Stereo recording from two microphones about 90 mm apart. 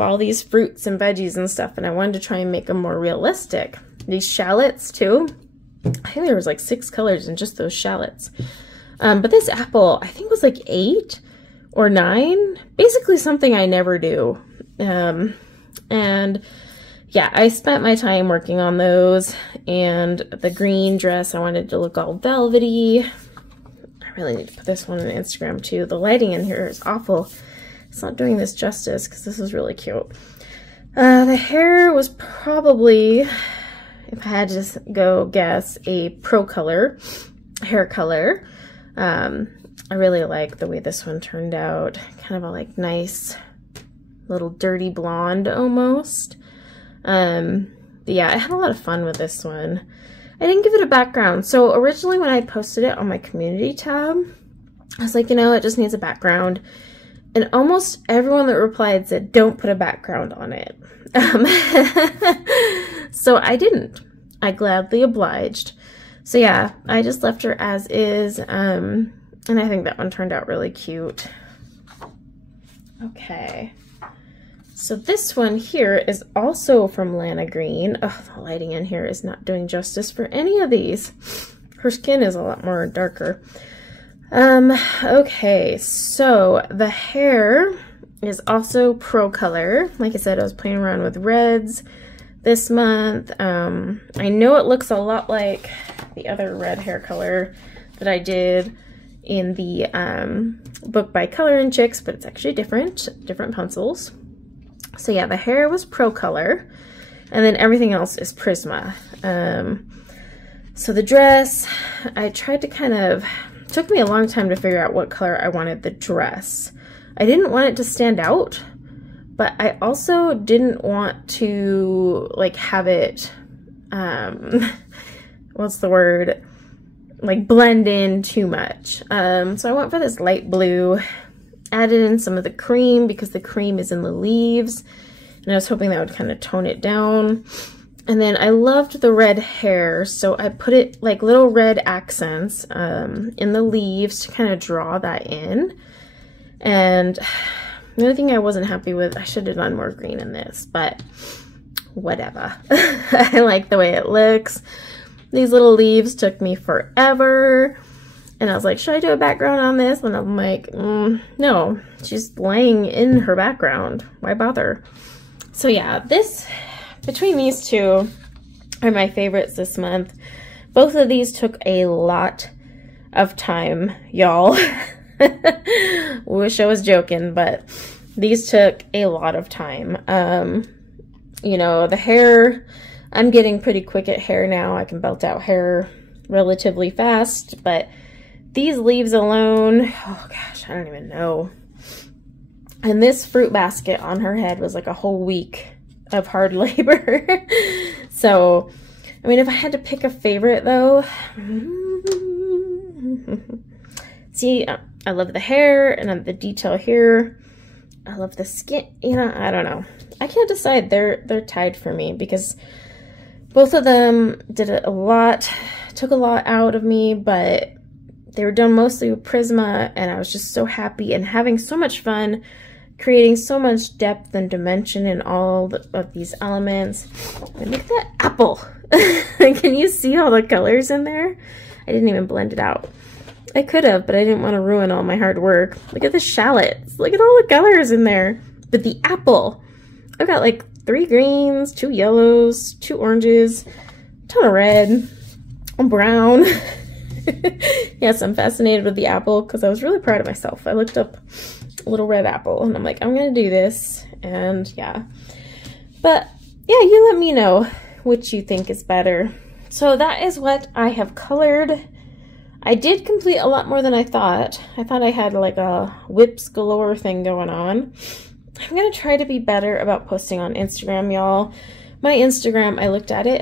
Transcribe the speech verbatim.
all these fruits and veggies and stuff, and I wanted to try and make them more realistic. These shallots too. I think there was like six colors in just those shallots. Um, but this apple, I think was like eight or nine. Basically something I never do. Um, and yeah, I spent my time working on those. And the green dress, I wanted to look all velvety. I really need to put this one on Instagram too. The lighting in here is awful. It's not doing this justice because this is really cute. Uh, the hair was probably, if I had to just go guess, a Pro Color hair color. Um, I really like the way this one turned out. Kind of a like nice little dirty blonde almost. Um, but yeah, I had a lot of fun with this one. I didn't give it a background. So originally when I posted it on my community tab, I was like, you know, it just needs a background. And almost everyone that replied said, don't put a background on it. Um, so I didn't. I gladly obliged. So yeah, I just left her as is. Um, and I think that one turned out really cute. Okay. So this one here is also from Lana Green. Oh, the lighting in here is not doing justice for any of these. Her skin is a lot more darker. Um, okay, so the hair is also Pro Color. Like I said, I was playing around with reds this month. Um, I know it looks a lot like the other red hair color that I did in the um, book by Color and Chicks, but it's actually different, different pencils. So yeah, the hair was Pro Color, and then everything else is Prisma. Um, so the dress, I tried to kind of... It took me a long time to figure out what color I wanted the dress. I didn't want it to stand out, but I also didn't want to like have it, um, what's the word, like blend in too much. Um, so I went for this light blue, added in some of the cream because the cream is in the leaves, and I was hoping that would kind of tone it down. And then I loved the red hair, so I put it like little red accents um, in the leaves to kind of draw that in. And the only thing I wasn't happy with, I should have done more green in this, but whatever. I like the way it looks. These little leaves took me forever. And I was like, should I do a background on this? And I'm like, mm, no, she's laying in her background. Why bother? So yeah, this... Between these two are my favorites this month. Both of these took a lot of time, y'all. Wish I was joking, but these took a lot of time. Um, you know, the hair, I'm getting pretty quick at hair now. I can belt out hair relatively fast, but these leaves alone, oh gosh, I don't even know. And this fruit basket on her head was like a whole week of hard labor. So, I mean, if I had to pick a favorite though, see, I love the hair and the detail here. I love the skin, you know, I don't know. I can't decide. They're, they're tied for me because both of them did a lot, took a lot out of me, but they were done mostly with Prisma, and I was just so happy and having so much fun creating so much depth and dimension in all of these elements. And look at that apple. Can you see all the colors in there? I didn't even blend it out. I could have, but I didn't want to ruin all my hard work. Look at the shallots. Look at all the colors in there. But the apple, I've got like three greens, two yellows, two oranges, a ton of red, brown. Yes, I'm fascinated with the apple because I was really proud of myself. I looked up little red apple and I'm like, I'm gonna do this, and yeah. But yeah, you let me know which you think is better. So that is what I have colored. I did complete a lot more than I thought. I thought I had like a whips galore thing going on. I'm gonna try to be better about posting on Instagram, y'all. My Instagram, I looked at it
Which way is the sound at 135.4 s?
55° left (ahead or behind).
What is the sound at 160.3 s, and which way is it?
Speech, 55° left (ahead or behind).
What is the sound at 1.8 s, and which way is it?
A woman's voice, 40° left (ahead or behind).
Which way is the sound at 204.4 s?
15° left (ahead or behind).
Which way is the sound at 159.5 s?
30° left (ahead or behind).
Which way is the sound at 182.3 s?
50° left (ahead or behind).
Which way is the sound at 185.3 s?
60° left (ahead or behind).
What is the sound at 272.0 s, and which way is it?
A woman's voice, 70° left (ahead or behind).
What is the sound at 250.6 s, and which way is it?
A woman's voice, 35° left (ahead or behind).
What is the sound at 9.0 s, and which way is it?
A woman's voice, 45° left (ahead or behind).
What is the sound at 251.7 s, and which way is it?
A woman's voice, 55° left (ahead or behind).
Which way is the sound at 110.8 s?
35° left (ahead or behind).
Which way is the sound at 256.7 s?
35° left (ahead or behind).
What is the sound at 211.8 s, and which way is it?
A woman's voice, 55° left (ahead or behind).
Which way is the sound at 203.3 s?
35° left (ahead or behind).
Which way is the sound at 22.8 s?
60° left (ahead or behind).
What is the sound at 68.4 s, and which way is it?
Speech, 40° left (ahead or behind).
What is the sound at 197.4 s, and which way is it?
Speech, 45° left (ahead or behind).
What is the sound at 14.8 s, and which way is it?
A woman's voice, 60° left (ahead or behind).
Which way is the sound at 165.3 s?
80° left.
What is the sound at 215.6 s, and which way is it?
A woman's voice, 45° left (ahead or behind).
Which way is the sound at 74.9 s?
45° left (ahead or behind).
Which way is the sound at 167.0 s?
15° right (ahead or behind).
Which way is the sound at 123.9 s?
30° left (ahead or behind).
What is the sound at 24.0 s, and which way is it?
Speech, 50° left (ahead or behind).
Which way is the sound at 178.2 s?
10° left (ahead or behind).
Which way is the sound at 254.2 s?
55° left (ahead or behind).